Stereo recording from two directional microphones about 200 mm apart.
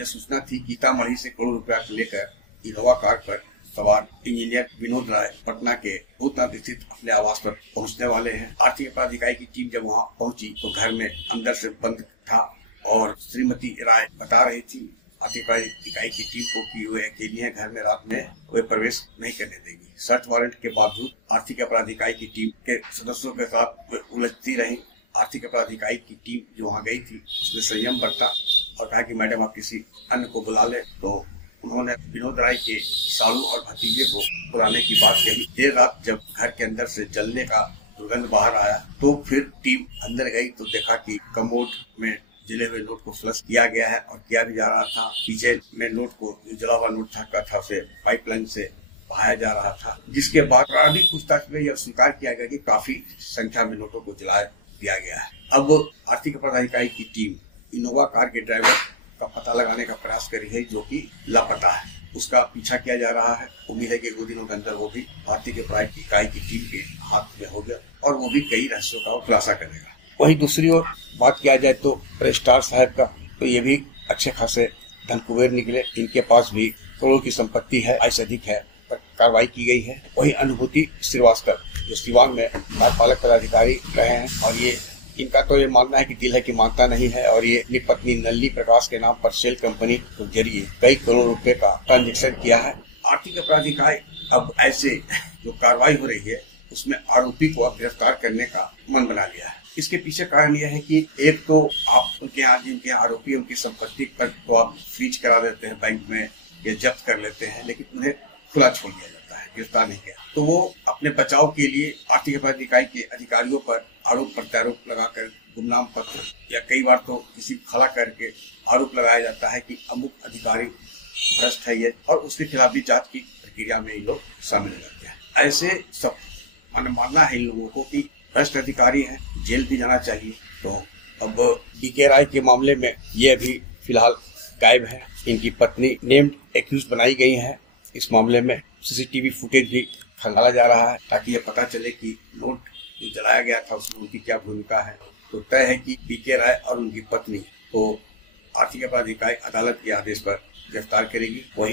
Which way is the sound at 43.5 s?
50° left (ahead or behind).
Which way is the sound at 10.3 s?
45° left (ahead or behind).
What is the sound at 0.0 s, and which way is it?
Speech, 45° left (ahead or behind).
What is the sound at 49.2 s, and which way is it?
A man's voice, 45° left (ahead or behind).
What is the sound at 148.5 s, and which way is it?
Speech, 45° left (ahead or behind).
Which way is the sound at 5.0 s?
45° left (ahead or behind).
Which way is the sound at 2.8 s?
50° left (ahead or behind).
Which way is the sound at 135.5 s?
40° left (ahead or behind).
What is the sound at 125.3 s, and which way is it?
A man's voice, 45° left (ahead or behind).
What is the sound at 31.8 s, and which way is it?
Speech, 45° left (ahead or behind).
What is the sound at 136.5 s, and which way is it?
Speech, 50° left (ahead or behind).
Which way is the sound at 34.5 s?
50° left (ahead or behind).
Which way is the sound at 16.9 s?
45° left (ahead or behind).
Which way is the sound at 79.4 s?
50° left (ahead or behind).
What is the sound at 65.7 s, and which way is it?
Speech, 50° left (ahead or behind).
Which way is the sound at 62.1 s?
45° left (ahead or behind).